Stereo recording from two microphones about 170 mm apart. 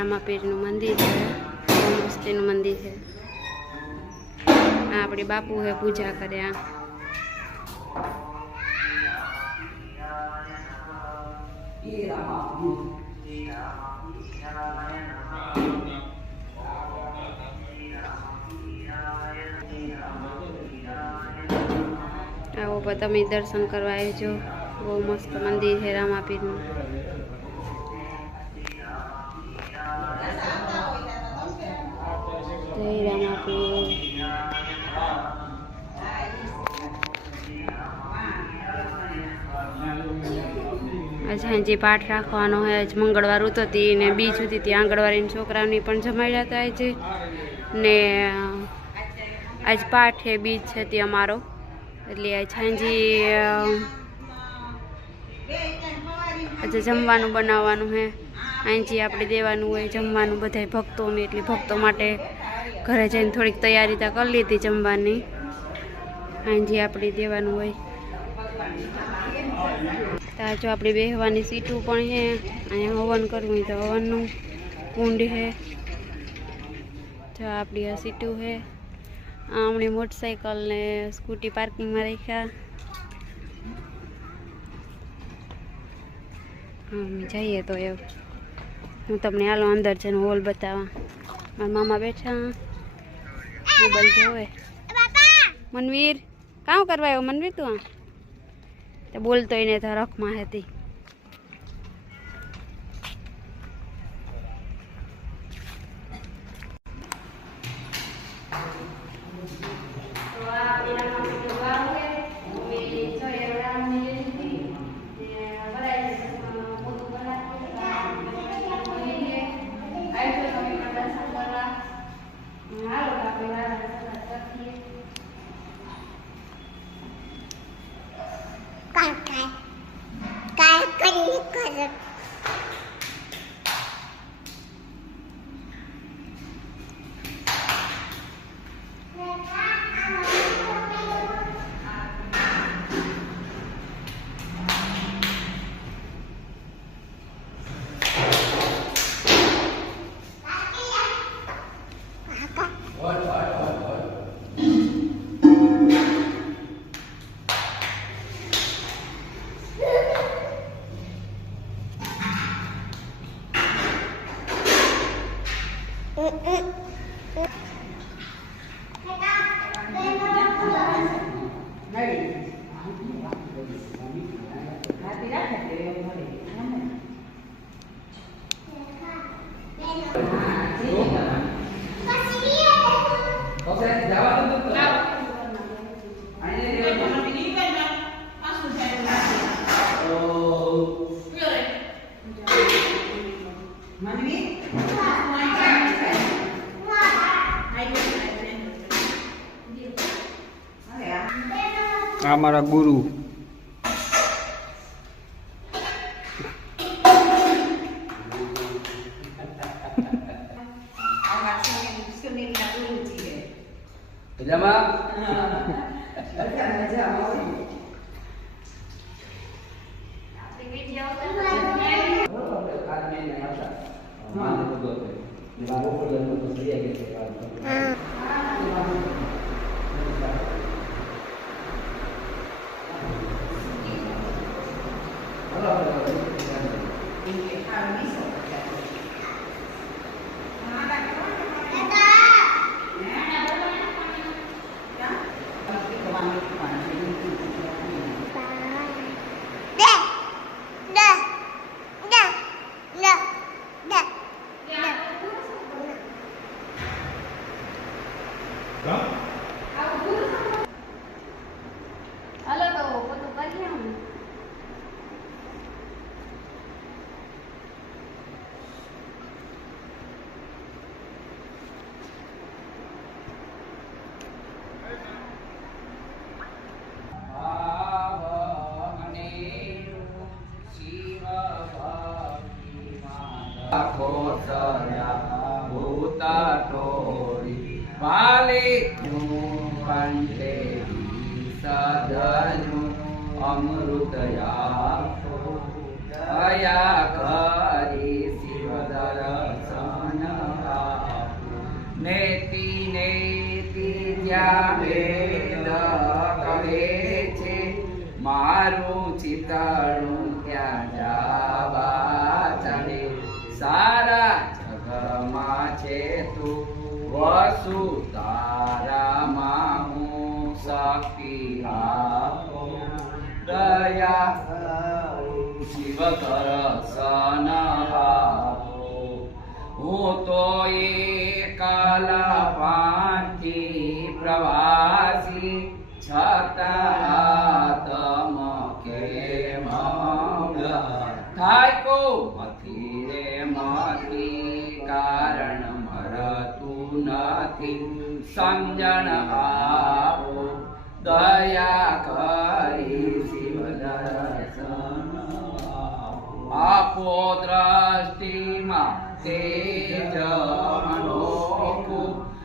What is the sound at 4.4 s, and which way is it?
Speech, centre (ahead or behind).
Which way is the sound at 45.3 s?
5° right (ahead or behind).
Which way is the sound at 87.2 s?
Centre (ahead or behind).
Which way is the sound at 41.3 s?
5° right (ahead or behind).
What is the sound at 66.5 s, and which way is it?
A woman's voice, 10° right (ahead or behind).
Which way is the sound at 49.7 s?
10° right (ahead or behind).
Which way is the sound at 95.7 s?
10° right (ahead or behind).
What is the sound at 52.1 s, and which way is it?
A woman's voice, 5° left (ahead or behind).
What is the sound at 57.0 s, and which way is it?
A woman's voice, centre (ahead or behind).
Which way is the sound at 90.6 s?
5° right (ahead or behind).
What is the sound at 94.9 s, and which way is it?
Children playing, 70° right (ahead or behind).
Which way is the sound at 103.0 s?
5° left (ahead or behind).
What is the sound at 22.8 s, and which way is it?
A woman's voice, 5° right (ahead or behind).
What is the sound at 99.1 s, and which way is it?
Speech, 5° right (ahead or behind).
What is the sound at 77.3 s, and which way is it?
Speech, 5° left (ahead or behind).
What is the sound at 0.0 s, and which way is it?
Speech, centre (ahead or behind).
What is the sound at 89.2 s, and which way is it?
Speech, 10° right (ahead or behind).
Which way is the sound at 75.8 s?
55° right (ahead or behind).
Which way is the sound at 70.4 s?
Centre (ahead or behind).